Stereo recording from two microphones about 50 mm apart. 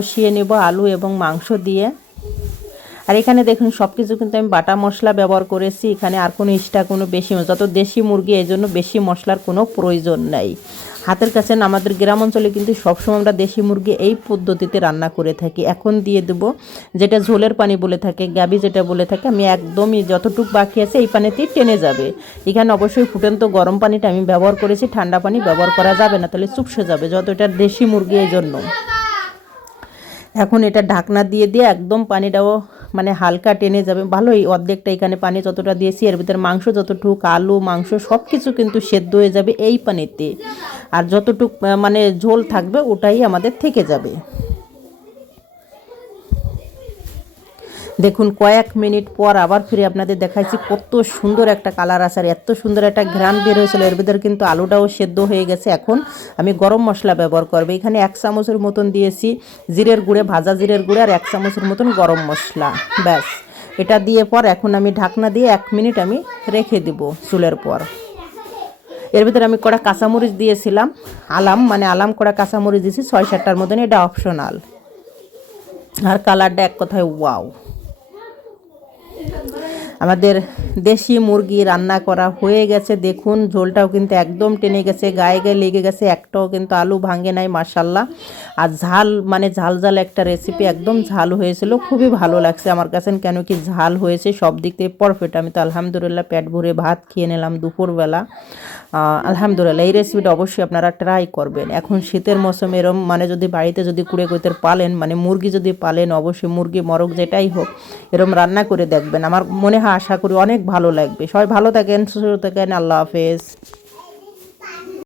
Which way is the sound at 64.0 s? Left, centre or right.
Left.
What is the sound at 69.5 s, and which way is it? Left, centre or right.
Speech, left.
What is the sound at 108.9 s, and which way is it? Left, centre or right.
Speech, left.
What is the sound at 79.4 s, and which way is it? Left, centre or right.
A woman's voice, left.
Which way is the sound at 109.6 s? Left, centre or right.
Left.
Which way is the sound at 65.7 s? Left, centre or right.
Left.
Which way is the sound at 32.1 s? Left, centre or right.
Left.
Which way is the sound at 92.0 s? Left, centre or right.
Left.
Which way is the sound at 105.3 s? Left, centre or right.
Left.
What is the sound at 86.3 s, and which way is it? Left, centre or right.
A woman's voice, left.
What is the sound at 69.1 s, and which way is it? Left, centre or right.
A woman's voice, left.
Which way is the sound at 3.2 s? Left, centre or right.
Left.